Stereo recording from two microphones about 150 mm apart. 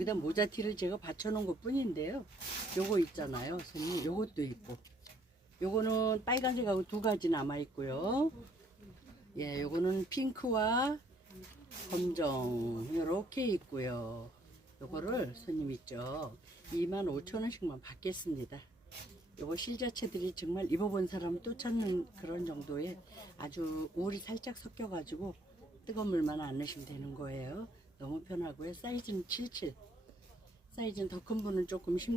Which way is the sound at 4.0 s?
25° left (ahead or behind).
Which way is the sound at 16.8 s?
20° left (ahead or behind).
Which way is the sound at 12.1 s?
25° left (ahead or behind).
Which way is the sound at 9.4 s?
25° left (ahead or behind).